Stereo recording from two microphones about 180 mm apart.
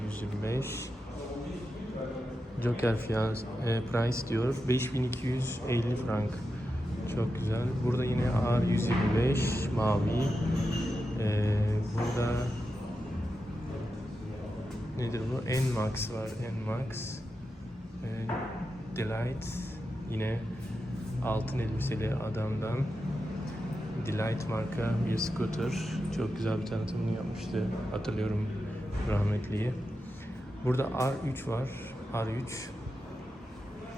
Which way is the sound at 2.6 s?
15° left (ahead or behind).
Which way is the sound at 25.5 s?
Centre (ahead or behind).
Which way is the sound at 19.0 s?
15° left (ahead or behind).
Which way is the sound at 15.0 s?
20° left (ahead or behind).